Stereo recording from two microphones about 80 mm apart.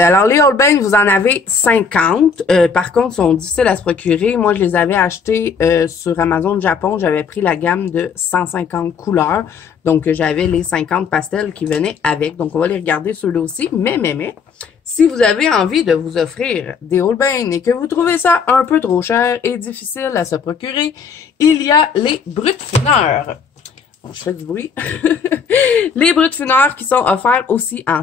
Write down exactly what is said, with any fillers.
Alors, les Old Bay, vous en avez cinquante. Euh, par contre, ils sont difficiles à se procurer. Moi, je les avais achetés euh, sur Amazon Japon. J'avais pris la gamme de cent cinquante couleurs. Donc, j'avais les cinquante pastels qui venaient avec. Donc, on va les regarder ceux-là aussi. Mais, mais, mais, si vous avez envie de vous offrir des Old Bay et que vous trouvez ça un peu trop cher et difficile à se procurer, il y a les Brutfuners. Bon, je fais du bruit. Les Brutfuners qui sont offerts aussi en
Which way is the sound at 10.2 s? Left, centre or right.
Centre.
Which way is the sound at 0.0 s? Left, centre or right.
Left.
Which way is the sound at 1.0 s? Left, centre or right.
Left.